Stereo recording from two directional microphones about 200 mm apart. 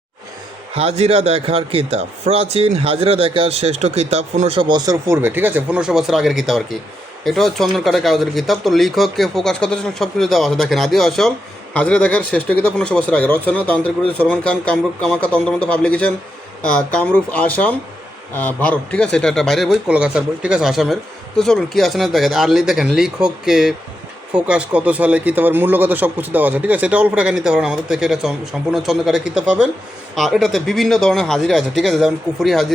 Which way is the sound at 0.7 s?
30° right (ahead or behind).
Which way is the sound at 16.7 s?
5° left (ahead or behind).